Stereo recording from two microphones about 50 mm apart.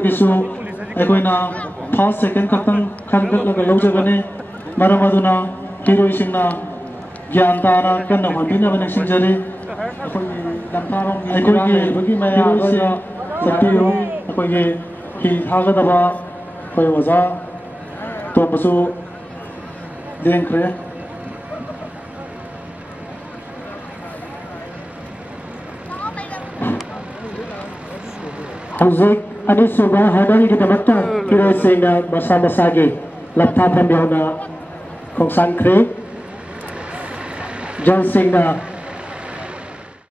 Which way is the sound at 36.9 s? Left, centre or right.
Right.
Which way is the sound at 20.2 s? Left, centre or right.
Left.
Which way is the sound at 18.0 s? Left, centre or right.
Left.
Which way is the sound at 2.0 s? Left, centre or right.
Left.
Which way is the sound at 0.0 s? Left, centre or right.
Left.